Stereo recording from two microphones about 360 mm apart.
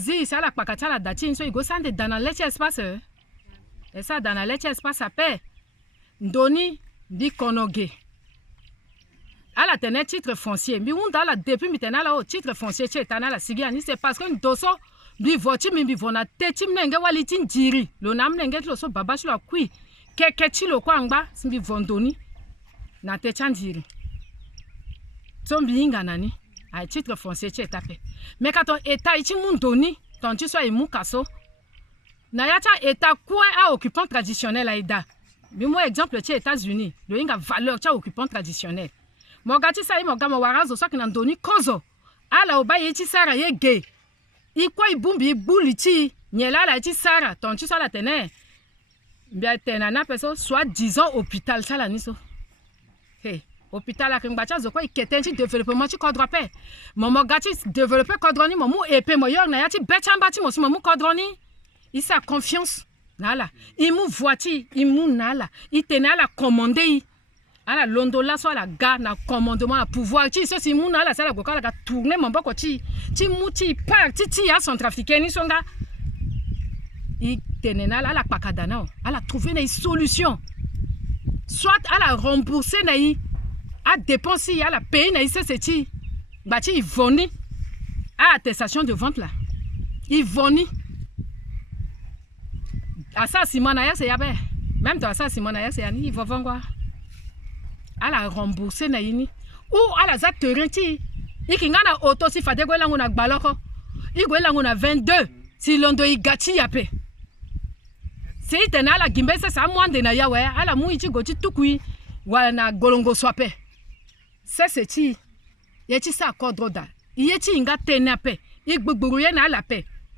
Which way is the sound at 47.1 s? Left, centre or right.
Centre.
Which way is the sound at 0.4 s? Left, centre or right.
Centre.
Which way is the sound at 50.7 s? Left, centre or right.
Centre.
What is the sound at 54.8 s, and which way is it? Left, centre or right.
Speech, centre.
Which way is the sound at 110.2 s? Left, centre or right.
Centre.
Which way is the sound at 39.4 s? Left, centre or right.
Centre.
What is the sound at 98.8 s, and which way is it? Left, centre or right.
Speech, centre.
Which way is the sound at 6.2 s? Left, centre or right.
Centre.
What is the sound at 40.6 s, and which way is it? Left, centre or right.
Speech, centre.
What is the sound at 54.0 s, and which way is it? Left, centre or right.
Speech, centre.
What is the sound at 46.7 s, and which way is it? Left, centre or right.
Speech, centre.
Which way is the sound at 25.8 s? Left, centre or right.
Centre.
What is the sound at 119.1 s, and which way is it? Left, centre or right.
Speech, centre.